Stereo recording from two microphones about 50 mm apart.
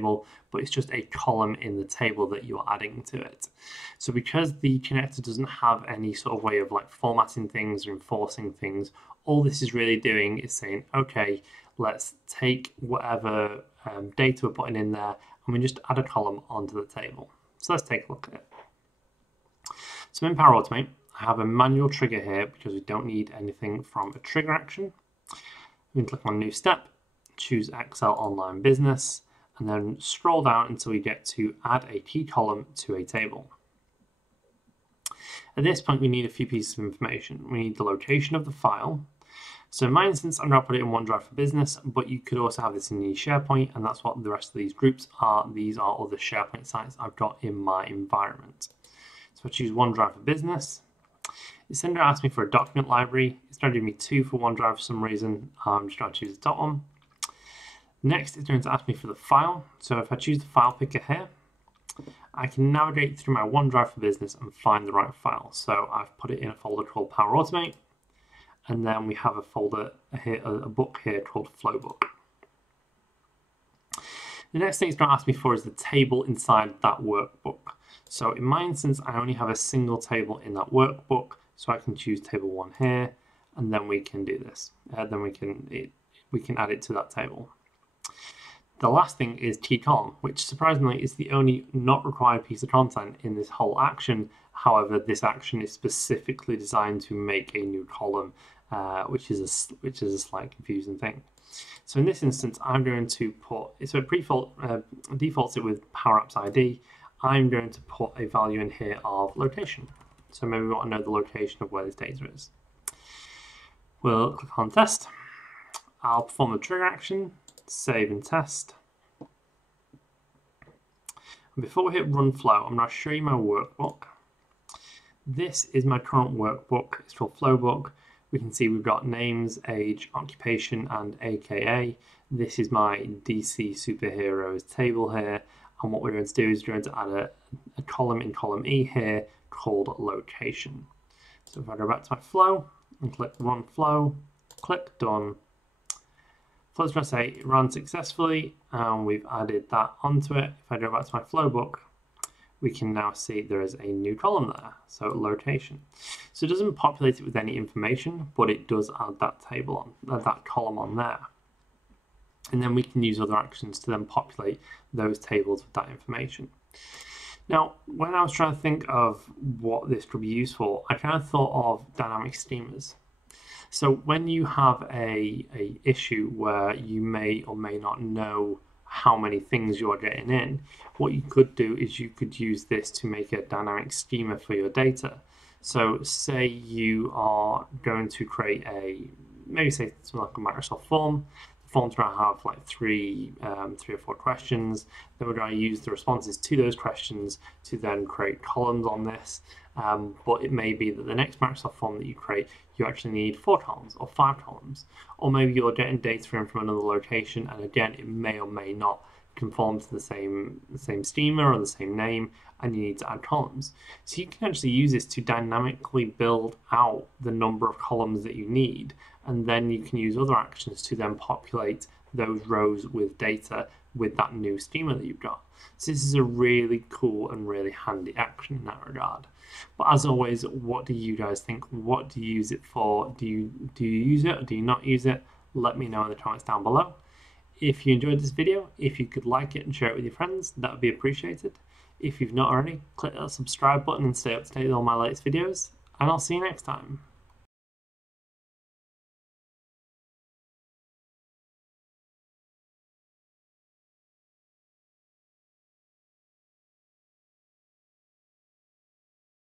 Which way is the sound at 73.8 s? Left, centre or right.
Centre.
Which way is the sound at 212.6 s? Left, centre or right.
Centre.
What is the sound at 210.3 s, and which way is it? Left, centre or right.
Speech, centre.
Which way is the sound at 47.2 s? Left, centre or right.
Centre.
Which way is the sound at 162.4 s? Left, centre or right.
Centre.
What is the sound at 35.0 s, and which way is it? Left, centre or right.
Speech, centre.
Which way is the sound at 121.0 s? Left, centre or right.
Centre.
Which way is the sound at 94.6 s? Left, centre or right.
Centre.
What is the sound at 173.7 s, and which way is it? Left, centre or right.
Speech, centre.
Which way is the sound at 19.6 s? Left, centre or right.
Centre.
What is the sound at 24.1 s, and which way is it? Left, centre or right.
Speech, centre.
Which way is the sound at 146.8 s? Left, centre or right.
Centre.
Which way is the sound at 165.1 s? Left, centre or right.
Centre.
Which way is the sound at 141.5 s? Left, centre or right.
Centre.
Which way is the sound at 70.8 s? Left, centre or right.
Centre.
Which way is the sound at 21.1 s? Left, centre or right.
Centre.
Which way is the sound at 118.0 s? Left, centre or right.
Centre.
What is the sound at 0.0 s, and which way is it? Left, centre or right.
Speech, centre.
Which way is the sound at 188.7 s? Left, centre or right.
Centre.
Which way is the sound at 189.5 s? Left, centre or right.
Centre.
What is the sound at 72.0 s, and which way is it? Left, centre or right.
Clicking, centre.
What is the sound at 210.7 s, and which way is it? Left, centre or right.
Speech, centre.